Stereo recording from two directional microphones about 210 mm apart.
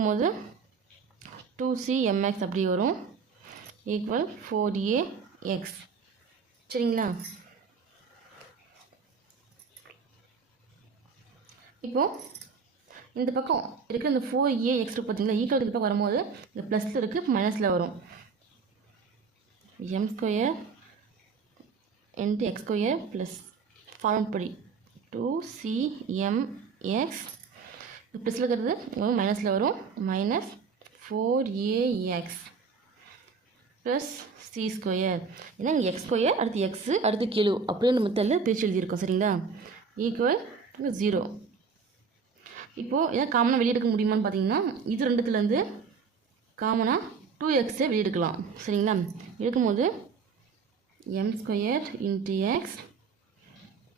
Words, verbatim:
போது two C MX அப்படி வரும் ஈக்குவல் ஃபோர் ஏ எக்ஸ். சரிங்களா? இப்போது இந்த பக்கம் இருக்கிற இந்த ஃபோர் ஏ எக்ஸ் பார்த்தீங்களா, ஈக்குவல் இது பக்கம் வரும்போது இந்த ப்ளஸில் இருக்குது, மைனஸில் வரும். M square into X square plus form படி டூ சி எம் எக்ஸ், ப்ளஸில் இருக்கிறது மைனஸில் வரும், minus four A X plus C square. ஏன்னா இங்கே எக்ஸ் ஸ்கொயர் அடுத்து எக்ஸு அடுத்து கிலோ அப்படின்னு நம்ம மெத்தடில் பிரித்து எழுதியிருக்கோம். சரிங்களா? Equal zero. இப்போது ஏதாவது காமனாக வெளியெடுக்க முடியுமான்னு பார்த்தீங்கன்னா இது ரெண்டுத்துலேருந்து காமனாக டூ எக்ஸை வெளியெடுக்கலாம். சரிங்களா? எடுக்கும்போது எம் ஸ்கொயர் இன்ட்டு எக்ஸ்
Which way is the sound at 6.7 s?
45° right (ahead or behind).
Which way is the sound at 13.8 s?
45° right (ahead or behind).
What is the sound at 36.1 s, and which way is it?
Speech, 30° right (ahead or behind).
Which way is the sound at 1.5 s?
35° right (ahead or behind).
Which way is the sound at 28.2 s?
40° right (ahead or behind).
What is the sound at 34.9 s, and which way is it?
A woman's voice, 40° right (ahead or behind).